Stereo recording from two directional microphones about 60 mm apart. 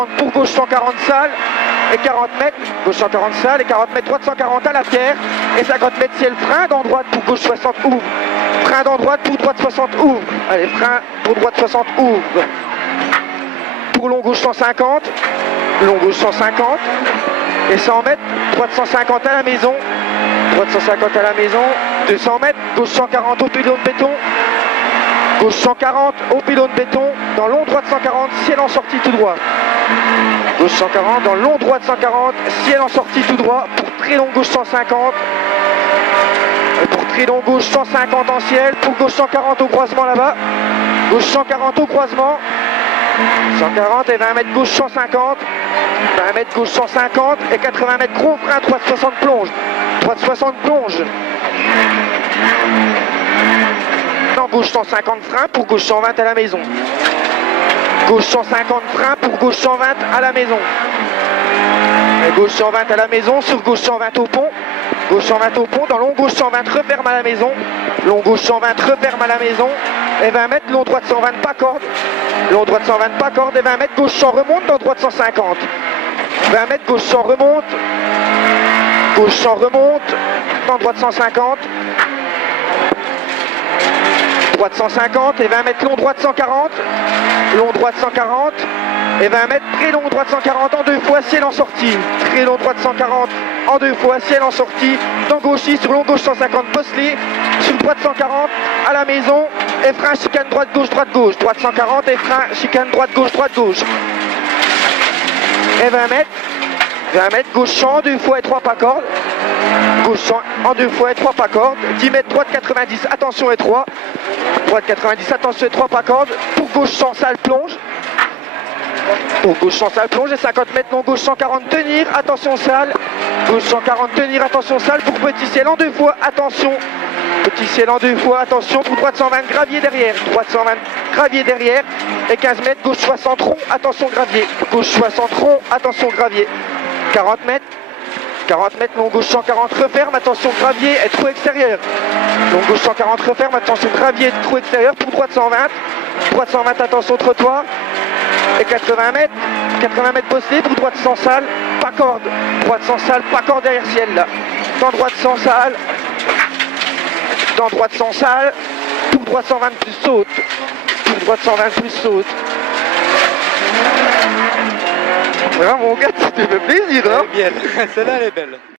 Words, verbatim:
Pour gauche cent quarante salles et quarante mètres, gauche cent quarante salles et quarante mètres, droite cent quarante à la pierre et cinquante mètres ciel, frein d'en droite pour gauche soixante, ouvre. Frein d'en droite pour droite soixante, ouvre. Allez, frein pour droite soixante, ouvre. Pour long gauche cent cinquante, long gauche cent cinquante et cent mètres, droite cent cinquante à la maison, droite cent cinquante à la maison, deux cents mètres, gauche cent quarante au pylône béton, gauche cent quarante au pylône béton, dans long droite cent quarante, ciel en sortie tout droit. Gauche cent quarante, dans long droite cent quarante, ciel en sortie tout droit, pour très long gauche cent cinquante, pour très long gauche cent cinquante en ciel, pour gauche cent quarante au croisement là-bas, gauche cent quarante au croisement, cent quarante et vingt mètres gauche cent cinquante, vingt mètres gauche cent cinquante et quatre-vingts mètres gros frein, droite soixante plonge, droite soixante plonge. Non, gauche cent cinquante frein pour gauche cent vingt à la maison. Gauche cent cinquante frein pour gauche cent vingt à la maison. Et gauche cent vingt à la maison, sur gauche cent vingt au pont. Gauche cent vingt au pont, dans long gauche cent vingt, referme à la maison. Long gauche cent vingt, referme à la maison. Et vingt mètres, long droite cent vingt, pas corde. Long droite cent vingt, pas corde. Et vingt mètres, gauche cent remonte, dans droite cent cinquante. vingt mètres, gauche cent remonte. Gauche cent remonte, dans droite cent cinquante. Droite cent cinquante et vingt mètres, long droite cent quarante. Long droite cent quarante. Et vingt mètres, très long droite cent quarante en deux fois, ciel en sortie. Très long droite cent quarante en deux fois, ciel en sortie. Dans gauchis, sur long gauche cent cinquante, bosselé. Sur droite cent quarante, à la maison. Et frein, chicane droite, gauche, droite, gauche. Droite cent quarante et frein, chicane droite, gauche, droite, gauche. Et vingt mètres. vingt mètres, gauche cent, deux fois et trois pas corde. Gauche cent en deux fois et trois pas corde. dix mètres, droite quatre-vingt-dix, attention et trois. Droite quatre-vingt-dix, attention et trois pas corde. Pour gauche cent, salle plonge. Pour gauche cent, salle plonge et cinquante mètres, non gauche cent quarante, tenir, attention salle. Gauche cent quarante, tenir, attention salle. Pour petit ciel en deux fois, attention. Petit ciel en deux fois, attention. Pour droite cent vingt, gravier derrière. Droite cent vingt, gravier derrière. Et quinze mètres, gauche soixante rond, attention gravier. Gauche soixante rond, attention gravier. quarante mètres. quarante mètres, long gauche cent quarante, referme, attention gravier et trou extérieur. Long gauche cent quarante, referme, attention gravier et trou extérieur. Pour droite cent vingt. Droite cent vingt, attention trottoir. Et quatre-vingts mètres. quatre-vingts mètres bossé. Pour droite cent salle, pas corde. Droite cent salle, pas corde derrière ciel là. Dans droite cent salle. Dans droite cent salle. Pour droite cent vingt plus saute. Pour droite cent vingt plus saute. Vraiment mon gars, ça te fait plaisir hein. Elle est bien, celle-là elle est belle.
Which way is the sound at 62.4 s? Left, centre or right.
Right.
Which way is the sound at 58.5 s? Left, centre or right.
Right.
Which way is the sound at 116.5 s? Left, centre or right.
Right.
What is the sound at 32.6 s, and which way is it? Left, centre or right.
Speech, right.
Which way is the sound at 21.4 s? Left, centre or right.
Right.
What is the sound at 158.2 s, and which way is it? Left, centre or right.
Speech, right.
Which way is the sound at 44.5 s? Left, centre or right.
Centre.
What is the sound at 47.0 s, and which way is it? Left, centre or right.
Speech, right.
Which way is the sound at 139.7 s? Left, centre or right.
Right.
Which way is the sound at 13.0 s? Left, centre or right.
Right.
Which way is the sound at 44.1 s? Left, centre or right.
Right.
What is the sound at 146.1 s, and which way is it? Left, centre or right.
Speech, right.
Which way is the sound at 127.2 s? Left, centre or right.
Right.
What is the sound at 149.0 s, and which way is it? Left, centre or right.
Speech, right.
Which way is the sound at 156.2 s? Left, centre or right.
Right.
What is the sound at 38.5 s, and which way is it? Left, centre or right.
Speech, right.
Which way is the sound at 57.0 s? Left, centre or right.
Right.